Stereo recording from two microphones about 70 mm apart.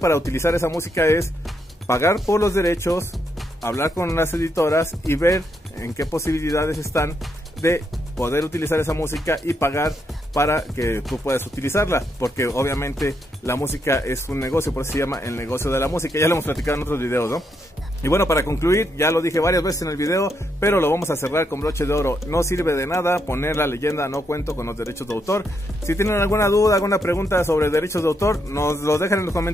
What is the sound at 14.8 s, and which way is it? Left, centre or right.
A man's voice, left.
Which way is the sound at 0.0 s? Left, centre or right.
Left.